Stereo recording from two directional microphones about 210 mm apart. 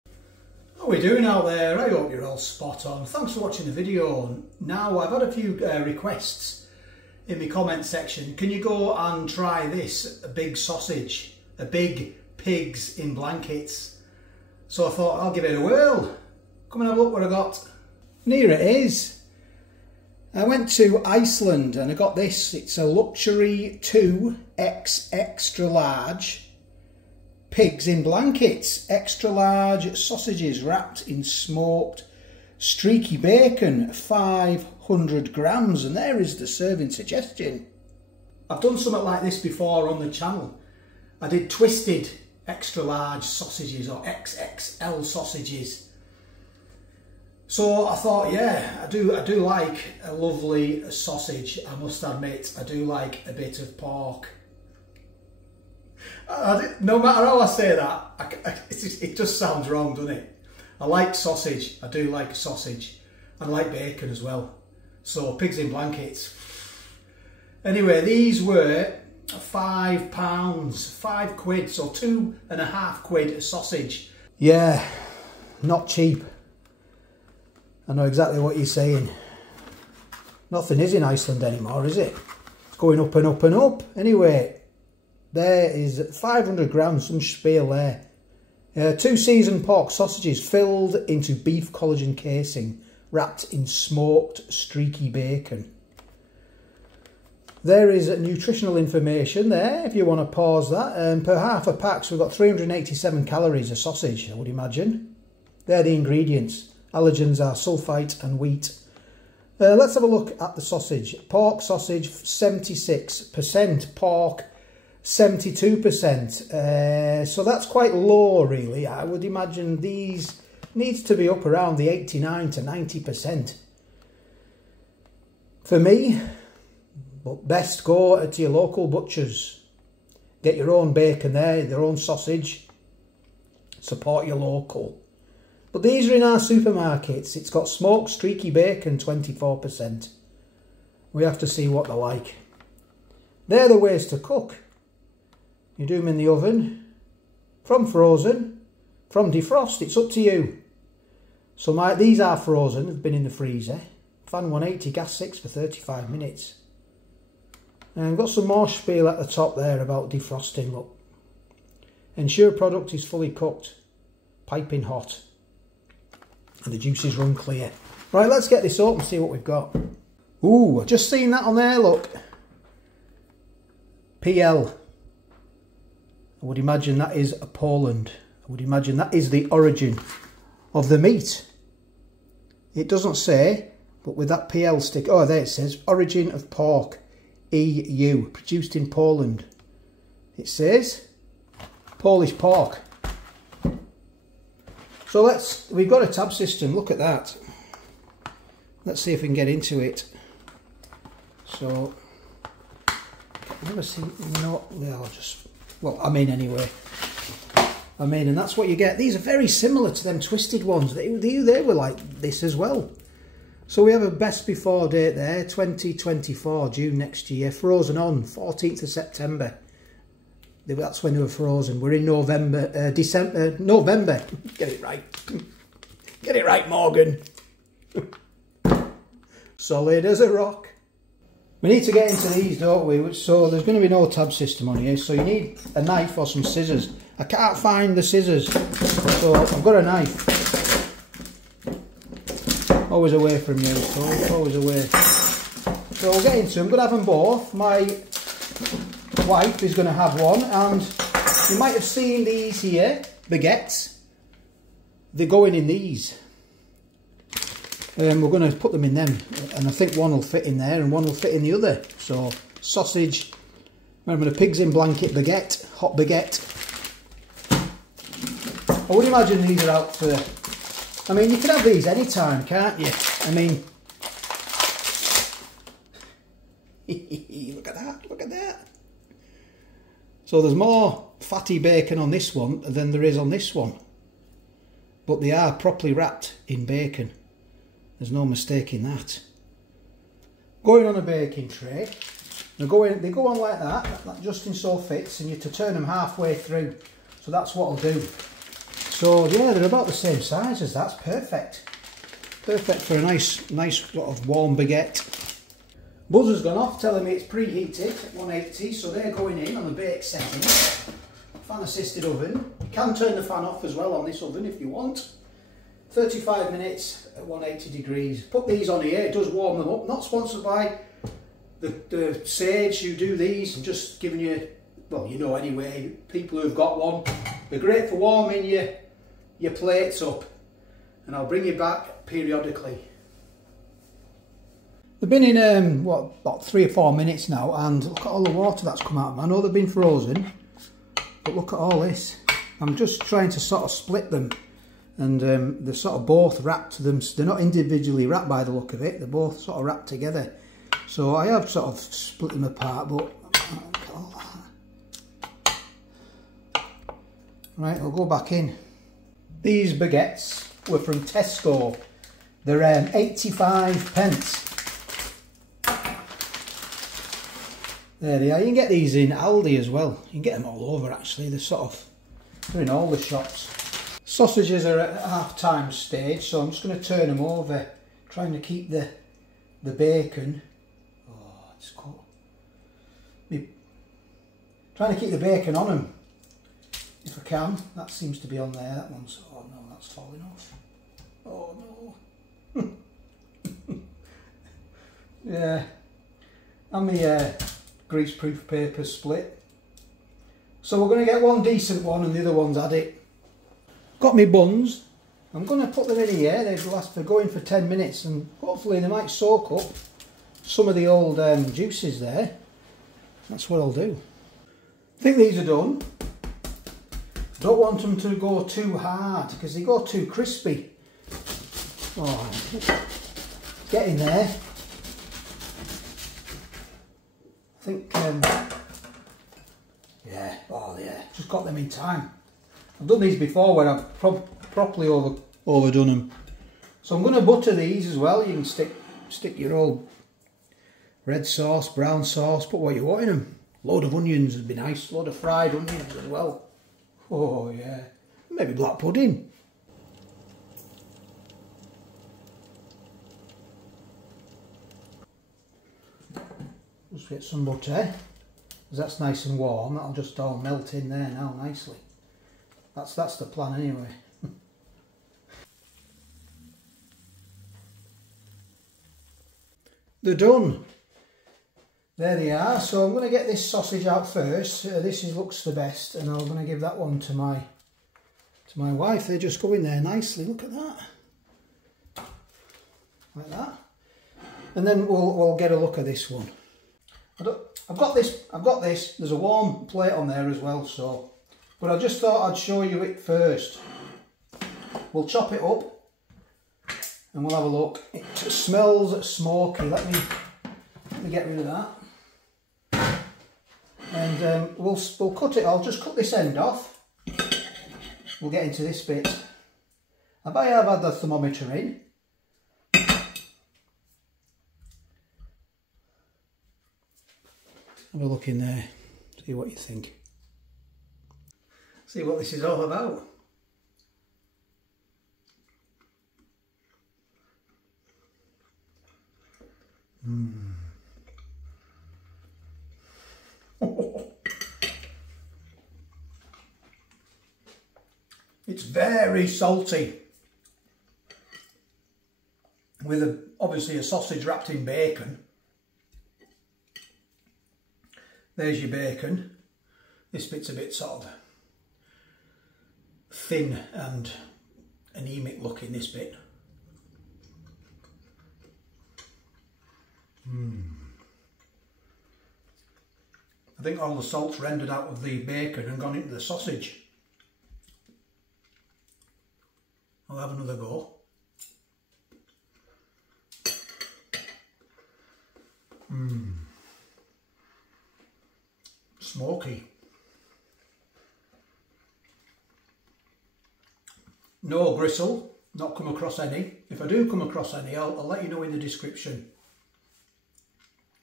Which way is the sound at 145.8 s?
10° left (ahead or behind).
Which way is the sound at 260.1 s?
20° right (ahead or behind).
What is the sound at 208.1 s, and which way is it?
Speech, 30° right (ahead or behind).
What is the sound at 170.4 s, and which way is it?
Speech, 20° right (ahead or behind).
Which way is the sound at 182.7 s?
20° right (ahead or behind).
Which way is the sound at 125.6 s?
10° left (ahead or behind).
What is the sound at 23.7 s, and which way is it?
Speech, 40° left (ahead or behind).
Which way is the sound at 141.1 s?
10° left (ahead or behind).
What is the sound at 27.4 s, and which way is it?
Speech, 40° left (ahead or behind).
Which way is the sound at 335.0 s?
25° right (ahead or behind).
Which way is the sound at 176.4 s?
10° right (ahead or behind).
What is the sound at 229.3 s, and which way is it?
Speech, 15° left (ahead or behind).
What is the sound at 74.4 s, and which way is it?
Speech, 10° left (ahead or behind).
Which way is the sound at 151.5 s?
10° left (ahead or behind).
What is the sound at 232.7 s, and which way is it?
Speech, 20° right (ahead or behind).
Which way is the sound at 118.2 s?
10° left (ahead or behind).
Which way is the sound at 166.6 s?
10° left (ahead or behind).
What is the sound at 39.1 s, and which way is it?
Speech, 5° left (ahead or behind).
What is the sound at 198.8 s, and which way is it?
Speech, 45° right (ahead or behind).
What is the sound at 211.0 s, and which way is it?
Speech, 15° left (ahead or behind).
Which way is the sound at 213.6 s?
15° left (ahead or behind).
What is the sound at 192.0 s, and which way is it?
Speech, 20° right (ahead or behind).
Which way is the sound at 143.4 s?
10° left (ahead or behind).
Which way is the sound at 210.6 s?
5° right (ahead or behind).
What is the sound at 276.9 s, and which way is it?
Speech, 35° right (ahead or behind).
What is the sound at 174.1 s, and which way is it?
Speech, 10° right (ahead or behind).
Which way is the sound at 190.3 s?
20° right (ahead or behind).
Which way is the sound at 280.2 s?
40° right (ahead or behind).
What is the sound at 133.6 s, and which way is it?
Speech, 10° left (ahead or behind).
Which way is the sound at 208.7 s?
45° right (ahead or behind).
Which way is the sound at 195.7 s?
15° right (ahead or behind).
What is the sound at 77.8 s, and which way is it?
Speech, 15° left (ahead or behind).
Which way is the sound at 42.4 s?
5° left (ahead or behind).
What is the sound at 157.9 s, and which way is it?
Speech, 10° left (ahead or behind).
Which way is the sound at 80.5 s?
15° left (ahead or behind).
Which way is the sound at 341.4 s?
10° right (ahead or behind).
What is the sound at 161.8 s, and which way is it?
Speech, 10° left (ahead or behind).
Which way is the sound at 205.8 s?
30° right (ahead or behind).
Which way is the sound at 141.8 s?
10° left (ahead or behind).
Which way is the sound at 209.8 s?
25° right (ahead or behind).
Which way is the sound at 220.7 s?
15° left (ahead or behind).